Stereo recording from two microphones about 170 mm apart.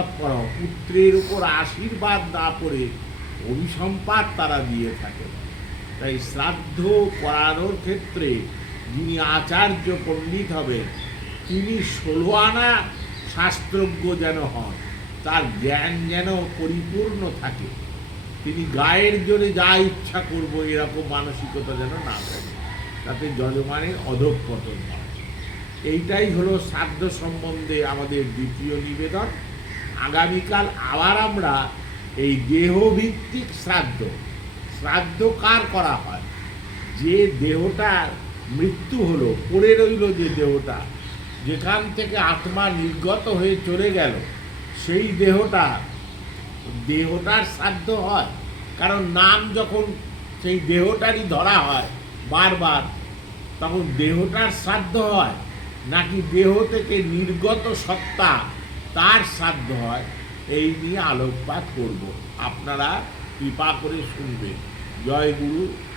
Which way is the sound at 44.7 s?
20° left (ahead or behind).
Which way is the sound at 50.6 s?
25° left (ahead or behind).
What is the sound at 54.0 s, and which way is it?
Speech, 25° left (ahead or behind).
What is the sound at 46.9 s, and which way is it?
Speech, 20° left (ahead or behind).